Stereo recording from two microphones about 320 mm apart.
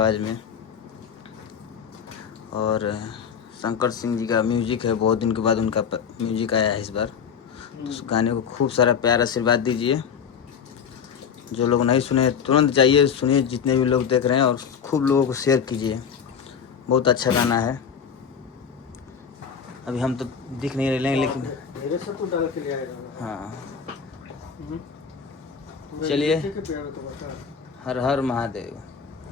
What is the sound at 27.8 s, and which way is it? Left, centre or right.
A man's voice, centre.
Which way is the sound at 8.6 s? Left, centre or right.
Centre.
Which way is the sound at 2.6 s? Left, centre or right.
Centre.